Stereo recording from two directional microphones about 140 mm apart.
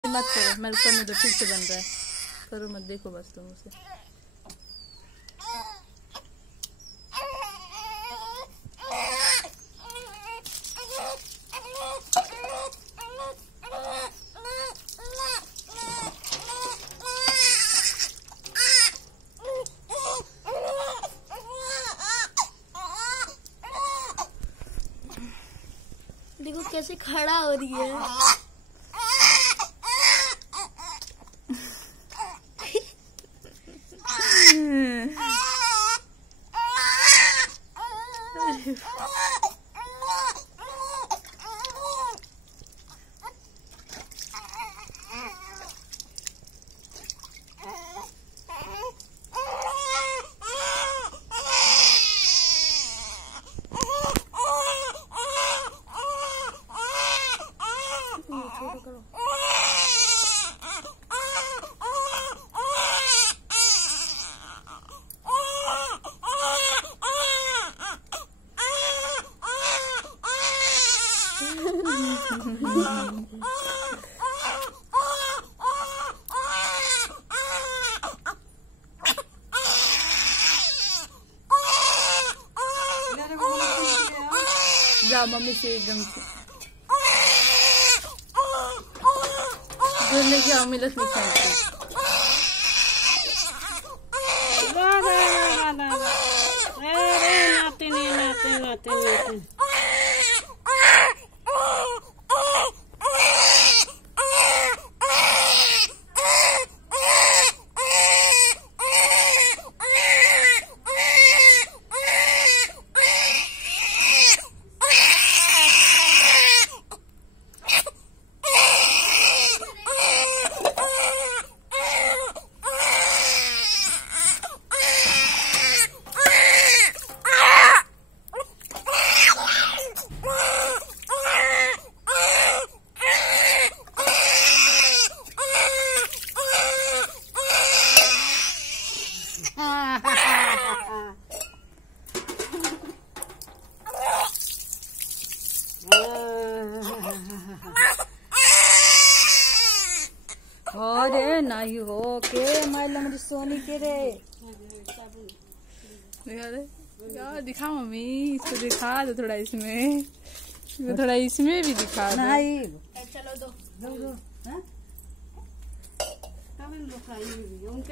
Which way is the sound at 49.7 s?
5° left (ahead or behind).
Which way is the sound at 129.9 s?
20° left (ahead or behind).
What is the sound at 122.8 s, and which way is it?
Baby cry, 20° left (ahead or behind).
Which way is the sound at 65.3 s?
15° left (ahead or behind).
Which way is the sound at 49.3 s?
20° left (ahead or behind).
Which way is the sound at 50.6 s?
15° left (ahead or behind).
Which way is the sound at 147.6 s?
15° left (ahead or behind).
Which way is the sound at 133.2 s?
30° left (ahead or behind).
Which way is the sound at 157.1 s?
5° right (ahead or behind).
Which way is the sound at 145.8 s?
30° left (ahead or behind).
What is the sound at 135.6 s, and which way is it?
Screaming, 25° left (ahead or behind).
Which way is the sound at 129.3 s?
35° left (ahead or behind).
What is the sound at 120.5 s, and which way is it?
Chicken, 15° left (ahead or behind).